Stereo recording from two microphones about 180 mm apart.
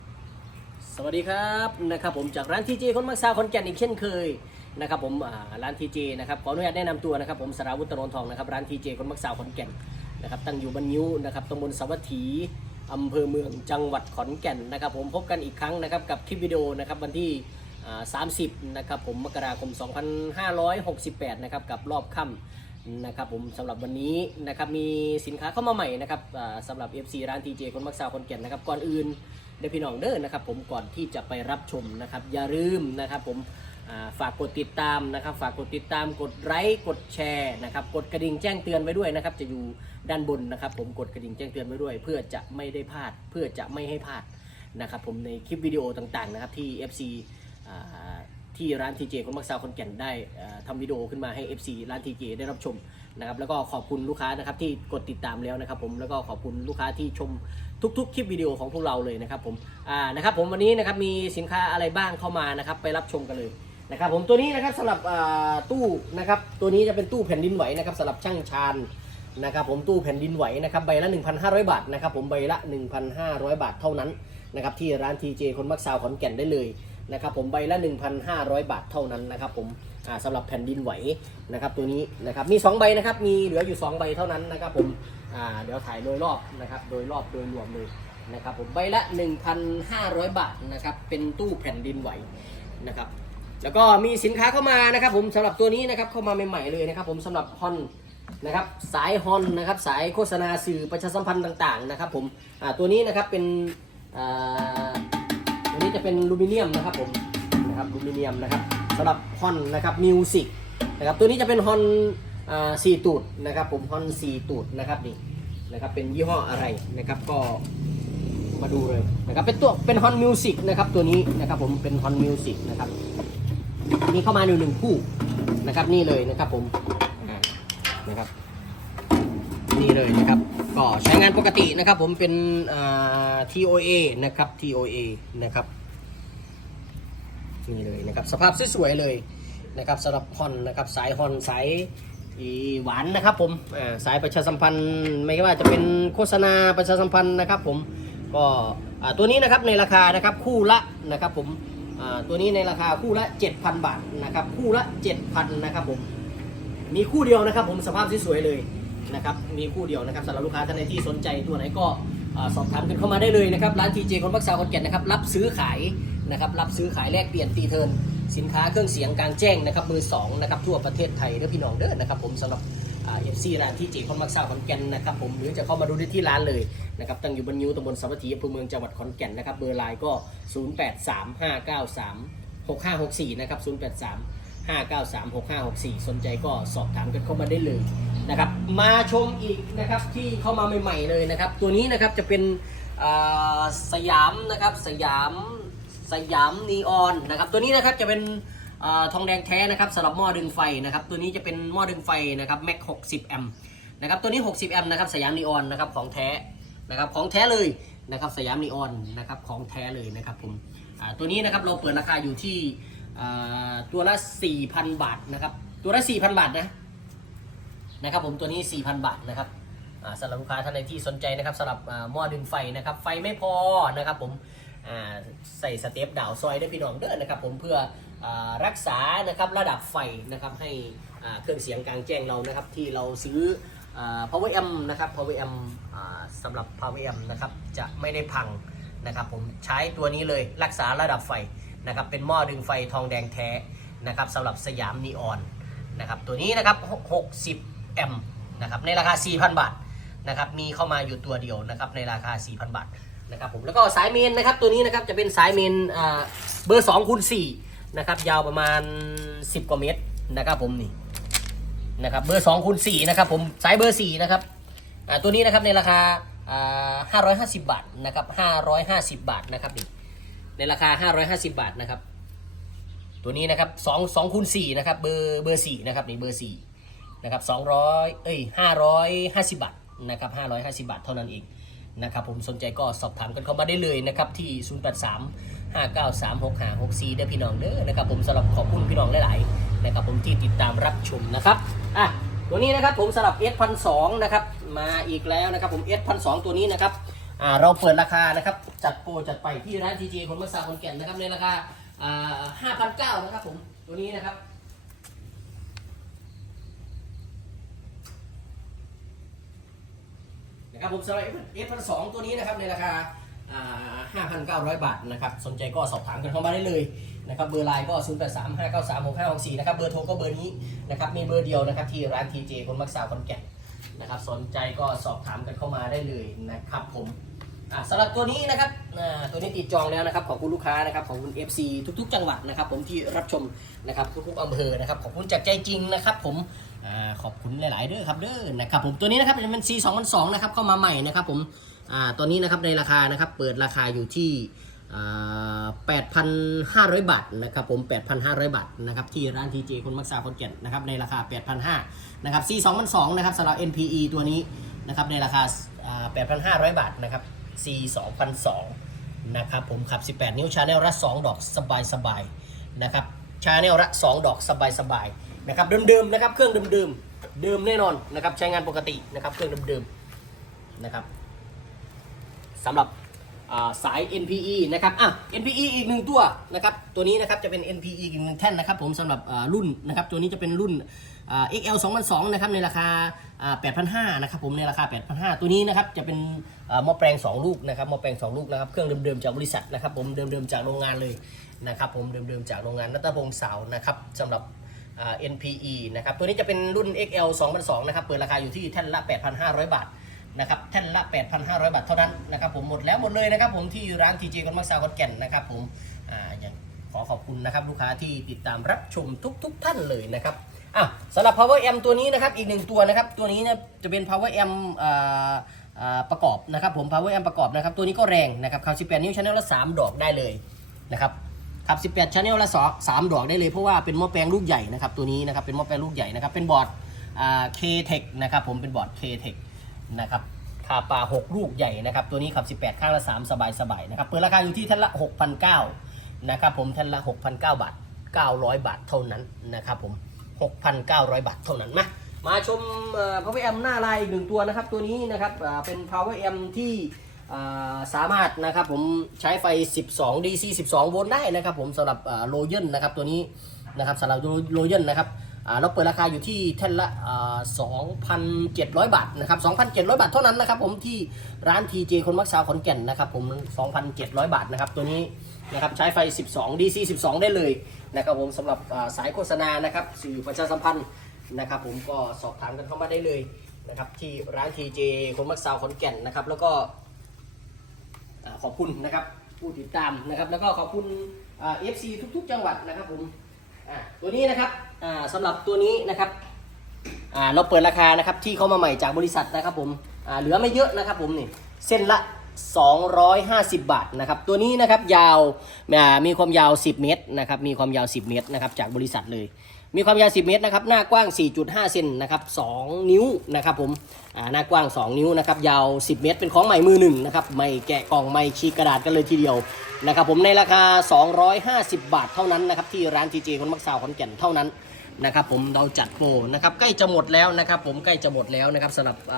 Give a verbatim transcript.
สวัสดีครับนะครับผมจากร้านทีเจคนมักซาคอนแก่นอีกเช่นเคยนะครับผมร้านทีเจนะครับขออนุญาตแนะนำตัวนะครับผมสราวุฒิ ตะโนนทองนะครับร้านทีเจคนมักซาคอนแก่นนะครับตั้งอยู่บ้านนิ้วนะครับตำบลสวัสดีอำเภอเมืองจังหวัดขอนแก่นนะครับผมพบกันอีกครั้งนะครับกับคลิปวิดีโอนะครับวันที่สามสิบนะครับผมมกราคมสองพันห้าร้อยหกสิบแปดนะครับกับรอบค่ำนะครับผมสำหรับวันนี้นะครับมีสินค้าเข้ามาใหม่นะครับสำหรับ เอฟ ซี ร้านทีเจคนมักซาคอนแก่นนะครับก่อนอื่นเดี๋ยวพี่น้องเด้อนะครับผมก่อนที่จะไปรับชมนะครับอย่าลืมนะครับผมฝากกดติดตามนะครับฝากกดติดตามกดไลค์กดแชร์นะครับกดกระดิ่งแจ้งเตือนไว้ด้วยนะครับจะอยู่ด้านบนนะครับผมกดกระดิ่งแจ้งเตือนไว้ด้วยเพื่อจะไม่ได้พลาดเพื่อจะไม่ให้พลาดนะครับผมในคลิปวิดีโอต่างๆนะครับที่ เอฟ ซี ที่ร้านทีเจคนมักซาคอนแก่นได้ทำวิดีโอขึ้นมาให้ เอฟ ซี ร้านทีเจได้รับชมนะครับแล้วก็ขอบคุณลูกค้านะครับที่กดติดตามแล้วนะครับผมแล้วก็ขอบคุณลูกค้าที่ชมทุกๆคลิปวิดีโอของพวกเราเลยนะครับผมอ่านะครับผมวันนี้นะครับมีสินค้าอะไรบ้างเข้ามานะครับไปรับชมกันเลยนะครับผมตัวนี้นะครับสำหรับตู้นะครับตัวนี้จะเป็นตู้แผ่นดินไหวนะครับสำหรับช่างชาญนะครับผมตู้แผ่นดินไหวนะครับใบละ หนึ่งพันห้าร้อย บาทนะครับผมใบละ หนึ่งพันห้าร้อย บาทเท่านั้นนะครับที่ร้านทีเจคนมักซาขอนแก่นได้เลยนะครับผมใบละ หนึ่งพันห้าร้อย บาทเท่านั้นนะครับผมอ่าสำหรับแผ่นดินไหวนะครับตัวนี้นะครับมีสองใบนะครับมีเหลืออยู่สองใบเท่านั้นนะครับผมอ่าเดี๋ยวถ่ายโดยรอบนะครับโดยรอบโดยรวมเลยนะครับผมใบละ หนึ่งพันห้าร้อย บาทนะครับเป็นตู้แผ่นดินไหวนะครับแล้วก็มีสินค้าเข้ามานะครับผมสำหรับตัวนี้นะครับเข้ามาใหม่ๆเลยนะครับผมสำหรับฮอนนะครับสายฮอนนะครับสายโฆษณาสื่อประชาสัมพันธ์ต่างๆนะครับผมอ่าตัวนี้นะครับเป็นอ่าตัวนี้จะเป็นอลูมิเนียมนะครับผมนะครับอลูมิเนียมนะครับสำหรับฮอนนะครับมิวสิกนะครับตัวนี้จะเป็นฮอนอ่าสี่ตูดนะครับผมฮอนสี่ตูดนะครับนี่นะครับเป็นยี่ห้ออะไรนะครับก็มาดูเลยนะครับเป็นตัวเป็นฮอนมิวสิกนะครับตัวนี้นะครับผมเป็นฮอนมิวสิกนะครับนี่เข้ามาอยู่หนึ่งคู่นะครับนี่เลยนะครับผมนะครับนี่เลยนะครับก็ใช้งานปกตินะครับผมเป็นอ่า ที โอ เอ นะครับ ที โอ เอ นะครับนี่เลยนะครับสภาพสวยๆเลยนะครับสำหรับฮอนนะครับสายฮอนสายหวานนะครับผมอ่าสายประชาสัมพันธ์ไม่ว่าจะเป็นโฆษณาประชาสัมพันธ์นะครับผมก็อ่าตัวนี้นะครับในราคานะครับคู่ละนะครับผมอ่าตัวนี้ในราคาคู่ละ เจ็ดพัน บาทนะครับคู่ละ เจ็ดพัน นะครับผมมีคู่เดียวนะครับผมสภาพสวยๆเลยนะครับมีคู่เดียวนะครับสำหรับลูกค้าท่านใดที่สนใจตัวไหนก็สอบถามกันเข้ามาได้เลยนะครับร้านทีเจคนมักซาขอนแก่นนะครับรับซื้อขายนะครับรับซื้อขายแลกเปลี่ยนตีเทิร์นสินค้าเครื่องเสียงกลางแจ้งนะครับมือสองนะครับทั่วประเทศไทยเด้อพี่น้องเด้อนะครับผมสำหรับเอฟซีร้านทีเจคนมักซาขอนแก่นนะครับผมหรือจะเข้ามาดูได้ที่ร้านเลยนะครับตั้งอยู่บนนิ้วตำบลสวัสดีอำเภอเมืองจังหวัดขอนแก่นนะครับเบอร์ไลน์ก็ศูนย์ แปด สาม ห้า เก้า สาม หก ห้า หก สี่นะครับศูนย์ แปด สาม ห้า เก้า สาม หก ห้า หก สี่สนใจก็สอบถามกันเข้ามาได้เลยนะครับมาชมอีกนะครับที่เข้ามาใหม่ๆเลยนะครับตัวนี้นะครับจะเป็นสยามนะครับสยามสยามนีออนนะครับตัวนี้นะครับจะเป็นทองแดงแท้นะครับสำหรับหม้อดึงไฟนะครับตัวนี้จะเป็นหม้อดึงไฟนะครับแม็กหกสิบแอมป์นะครับตัวนี้หกสิบแอมป์นะครับสยามนีออนนะครับของแท้นะครับของแท้เลยนะครับสยามนีออนนะครับของแท้เลยนะครับผมตัวนี้นะครับเราเปิดราคาอยู่ที่ตัวละ สี่พัน บาทนะครับตัวละ สี่พัน บาทนะนะครับผมตัวนี้ สี่พัน บาทนะครับสำหรับลูกค้าท่านใดที่สนใจนะครับสำหรับหม้อดึงไฟนะครับไฟไม่พอนะครับผมใส่สเต็ปดาวซอยได้พี่น้องเด้อนะครับผมเพื่อรักษานะครับระดับไฟนะครับให้เครื่องเสียงกลางแจ้งเรานะครับที่เราซื้อ power amp นะครับ power amp สำหรับ power amp นะครับจะไม่ได้พังนะครับผมใช้ตัวนี้เลยรักษาระดับไฟนะครับเป็นหม้อดึงไฟทองแดงแท้นะครับสำหรับสยามนีออนนะครับตัวนี้นะครับหกสิบแอมป์นะครับในราคา สี่พัน บาทนะครับมีเข้ามาอยู่ตัวเดียวนะครับในราคา สี่พัน บาทนะครับผมแล้วก็สายเมนนะครับตัวนี้นะครับจะเป็นสายเมนเบอร์สองคูณสี่นะครับยาวประมาณสิบกว่าเมตรนะครับผมนี่นะครับเบอร์สองคูณสี่นะครับผมสายเบอร์สี่นะครับตัวนี้นะครับในราคาห้าร้อยห้าสิบบาทนะครับห้าร้อยห้าสิบบาทนะครับนี่ในราคาห้าร้อยห้าสิบบาทนะครับตัวนี้นะครับสอง สองคูณสี่นะครับเบอร์เบอร์สี่นะครับนี่เบอร์สี่ นะครับสองร้อยเอ้ยห้าร้อยห้าสิบบาทนะครับห้าร้อยห้าสิบบาทเท่านั้นเองนะครับผมสนใจก็สอบถามกันเข้ามาได้เลยนะครับที่ศูนย์ แปด สาม ห้า เก้า สาม หก ห้า หก สี่เด้อพี่น้องเด้อนะครับผมสำหรับขอบคุณพี่น้องหลายๆนะครับผมที่ติดตามรับชมนะครับอ่ะตัวนี้นะครับผมสำหรับ เอส หนึ่งพันสองร้อย นะครับมาอีกแล้วนะครับผม เอส หนึ่งพันสองร้อย ตัวนี้นะครับอ่าเราเปิดราคานะครับจัดโปรจัดไปที่ร้าน ที เจ คนมาซาคนแก่นนะครับในราคาอ่า ห้าพันเก้าร้อย นะครับผมตัวนี้นะครับนะครับผมสำหรับ เอส หนึ่งพันสองร้อย ตัวนี้นะครับในราคาอ่า ห้าพันเก้าร้อย บาทนะครับสนใจก็สอบถามกันเข้ามาได้เลยนะครับเบอร์ไลน์ก็ ศูนย์ แปด สาม ห้า เก้า สาม หก ห้า หก สี่ นะครับเบอร์โทรก็เบอร์นี้นะครับมีเบอร์เดียวนะครับที่ร้าน ที เจ คนมักสาวคนแก่นนะครับสนใจก็สอบถามกันเข้ามาได้เลยนะครับผมอ่าสำหรับตัวนี้นะครับอ่าตัวนี้ติดจองแล้วนะครับขอบคุณลูกค้านะครับขอบคุณ เอฟ ซี ทุกๆจังหวัดนะครับผมที่รับชมนะครับทุกๆอำเภอนะครับขอบคุณจากใจจริงนะครับผมอ่าขอบคุณหลายๆเด้อครับเด้อนะครับผมตัวนี้นะครับจะเป็น ซี สองพันสองร้อย นะครับเข้ามาใหม่นะครับผมอ่าตัวนี้นะครับในราคานะครับเปิดราคาอยู่ที่แปดพันห้าร้อย บาทนะครับผม แปดพันห้าร้อย บาทนะครับที่ร้าน ที เจ คนมักสาวคนแก่นนะครับในราคา แปดพันห้าร้อย นะครับ ซี สองพันสองร้อย นะครับสำหรับ เอ็น พี อี ตัวนี้นะครับในราคา แปดพันห้าร้อย บาทนะครับ ซี สองพันสองร้อย นะครับผมขับสิบแปดนิ้วชาแนลละสองดอกสบายๆนะครับชาแนลละสองดอกสบายๆนะครับเดิมๆนะครับเครื่องเดิมๆเดิมแน่นอนนะครับใช้งานปกตินะครับเครื่องเดิมๆนะครับสำหรับสาย เอ็น พี อี นะครับอ่ะ เอ็น พี อี อีกหนึ่งตัวนะครับตัวนี้นะครับจะเป็น เอ็น พี อี อีกหนึ่งแท่นนะครับผมสำหรับรุ่นนะครับตัวนี้จะเป็นรุ่น เอ็กซ์ แอล สองพันสองร้อย นะครับในราคา แปดพันห้าร้อย นะครับผมในราคา แปดพันห้าร้อย ตัวนี้นะครับจะเป็นหม้อแปลงสองลูกนะครับหม้อแปลงสองลูกนะครับเครื่องเดิมๆจากบริษัทนะครับผมเดิมๆจากโรงงานเลยนะครับผมเดิมๆจากโรงงานณัฐพงศ์สาวนะครับสำหรับ เอ็น พี อี นะครับตัวนี้จะเป็นรุ่น เอ็กซ์ แอล สองพันสองร้อย นะครับเปิดราคาอยู่ที่แท่นละ แปดพันห้าร้อย บาทนะครับแท่นละ แปดพันห้าร้อย บาทเท่านั้นนะครับผมหมดแล้วหมดเลยนะครับผมที่ร้าน ที เจ คนมักสาวคนแก่นนะครับผมอ่าอย่างขอขอบคุณนะครับลูกค้าที่ติดตามรับชมทุกๆท่านเลยนะครับอ่ะสำหรับ Power Amp ตัวนี้นะครับอีกหนึ่งตัวนะครับตัวนี้เนี่ยจะเป็น Power Amp อ่าอ่าประกอบนะครับผม Power Amp ประกอบนะครับตัวนี้ก็แรงนะครับขับสิบแปดนิ้ว Channel ละสามดอกได้เลยนะครับขับสิบแปด Channel ละสามดอกได้เลยเพราะว่าเป็นหม้อแปลงลูกใหญ่นะครับตัวนี้นะครับเป็นหม้อแปลงลูกใหญ่นะครับเป็นบอร์ดอ่า K-Tech นะครับผมเป็นบอร์ด K-Tech นะครับคาปาหกลูกใหญ่นะครับตัวนี้ขับสิบแปดข้างละสามสบายๆนะครับเปิดราคาอยู่ที่แท่นละ หกพันเก้าร้อย นะครับผมแท่นละ หกพันเก้าร้อย บาทเก้าร้อยบาทเท่านั้นนะครับผม หกพันเก้าร้อย บาทเท่านั้นมามาชม Power Amp หน้าลายอีกหนึ่งตัวนะครับตัวนี้นะครับเป็น Power Amp ที่สามารถนะครับผมใช้ไฟสิบสอง ดี ซี สิบสองโวลต์ได้นะครับผมสำหรับโลเยนนะครับตัวนี้นะครับสำหรับโลเยนนะครับเราเปิดราคาอยู่ที่แท่นละ สองพันเจ็ดร้อย บาทนะครับ สองพันเจ็ดร้อย บาทเท่านั้นนะครับผมที่ร้าน ที เจ คนมักสาวขอนแก่นนะครับผม สองพันเจ็ดร้อย บาทนะครับตัวนี้นะครับใช้ไฟสิบสอง ดี ซี สิบสอง ได้เลยนะครับผมสำหรับสายโฆษณานะครับสื่อประชาสัมพันธ์นะครับผมก็สอบถามกันเข้ามาได้เลยนะครับที่ร้าน ที เจ คนมักสาวขอนแก่นนะครับแล้วก็ขอบคุณนะครับผู้ติดตามนะครับแล้วก็ขอบคุณ เอฟ ซี ทุกๆจังหวัดนะครับผมตัวนี้นะครับสำหรับตัวนี้นะครับเราเปิดราคานะครับที่เขามาใหม่จากบริษัทนะครับผมเหลือไม่เยอะนะครับผมนี่เส้นละสองร้อยห้าสิบบาทนะครับตัวนี้นะครับยาวมีความยาวสิบเมตรนะครับมีความยาวสิบเมตรนะครับจากบริษัทเลยมีความยาวสิบเมตรนะครับหน้ากว้าง สี่จุดห้า เซนนะครับสองนิ้วนะครับผมหน้ากว้างสองนิ้วนะครับยาวสิบเมตรเป็นของใหม่มือหนึ่งนะครับไม่แกะกล่องไม่ฉีกกระดาษกันเลยทีเดียวนะครับผมในราคาสองร้อยห้าสิบบาทเท่านั้นนะครับที่ร้าน ที เจ คนมักสาวขอนแก่นเท่านั้นนะครับผมเราจัดโปรนะครับใกล้จะหมดแล้วนะครับผมใกล้จะหมดแล้วนะครับสำหรับ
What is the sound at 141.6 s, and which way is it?
Speech, 55° left (ahead or behind).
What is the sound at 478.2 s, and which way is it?
Speech, 50° left (ahead or behind).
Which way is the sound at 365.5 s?
70° right (ahead or behind).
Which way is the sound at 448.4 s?
20° right (ahead or behind).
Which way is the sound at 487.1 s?
30° left (ahead or behind).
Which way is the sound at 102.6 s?
30° right (ahead or behind).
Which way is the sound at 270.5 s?
60° left (ahead or behind).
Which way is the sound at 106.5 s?
Centre (ahead or behind).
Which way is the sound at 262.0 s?
5° right (ahead or behind).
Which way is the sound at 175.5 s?
65° left (ahead or behind).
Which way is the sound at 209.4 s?
25° left (ahead or behind).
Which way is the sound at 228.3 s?
20° right (ahead or behind).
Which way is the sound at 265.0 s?
55° left (ahead or behind).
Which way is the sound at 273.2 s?
40° left (ahead or behind).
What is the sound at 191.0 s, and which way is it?
Speech, 65° left (ahead or behind).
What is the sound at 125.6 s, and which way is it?
Speech, 20° left (ahead or behind).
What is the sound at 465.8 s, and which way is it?
Speech, 25° right (ahead or behind).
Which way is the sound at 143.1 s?
45° left (ahead or behind).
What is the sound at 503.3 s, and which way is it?
A man's voice, 35° left (ahead or behind).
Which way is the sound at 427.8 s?
Centre (ahead or behind).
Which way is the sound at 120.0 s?
40° left (ahead or behind).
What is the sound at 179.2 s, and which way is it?
Speech, 65° left (ahead or behind).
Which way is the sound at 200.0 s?
45° left (ahead or behind).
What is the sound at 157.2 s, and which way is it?
Speech, 5° left (ahead or behind).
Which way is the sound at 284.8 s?
55° left (ahead or behind).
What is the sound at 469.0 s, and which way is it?
Speech, 20° right (ahead or behind).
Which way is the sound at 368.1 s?
Centre (ahead or behind).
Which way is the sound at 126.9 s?
Centre (ahead or behind).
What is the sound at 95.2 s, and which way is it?
Speech, 65° left (ahead or behind).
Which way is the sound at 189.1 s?
25° left (ahead or behind).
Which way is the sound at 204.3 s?
35° left (ahead or behind).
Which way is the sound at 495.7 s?
35° left (ahead or behind).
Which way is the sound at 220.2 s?
5° left (ahead or behind).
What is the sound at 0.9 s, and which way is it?
Speech, centre (ahead or behind).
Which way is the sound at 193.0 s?
50° left (ahead or behind).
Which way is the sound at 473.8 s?
45° left (ahead or behind).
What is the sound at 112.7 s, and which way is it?
Speech, centre (ahead or behind).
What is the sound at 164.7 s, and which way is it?
A woman's voice, 60° left (ahead or behind).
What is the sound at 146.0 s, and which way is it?
A man's voice, 40° left (ahead or behind).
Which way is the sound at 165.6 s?
55° left (ahead or behind).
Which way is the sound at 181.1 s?
70° left (ahead or behind).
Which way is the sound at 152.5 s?
25° left (ahead or behind).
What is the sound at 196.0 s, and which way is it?
A woman's voice, 30° left (ahead or behind).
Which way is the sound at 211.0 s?
35° left (ahead or behind).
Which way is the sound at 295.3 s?
35° right (ahead or behind).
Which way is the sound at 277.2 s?
45° left (ahead or behind).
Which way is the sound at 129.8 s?
50° left (ahead or behind).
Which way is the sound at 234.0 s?
20° right (ahead or behind).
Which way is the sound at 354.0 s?
30° right (ahead or behind).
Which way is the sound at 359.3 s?
40° right (ahead or behind).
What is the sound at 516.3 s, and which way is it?
A man's voice, 40° left (ahead or behind).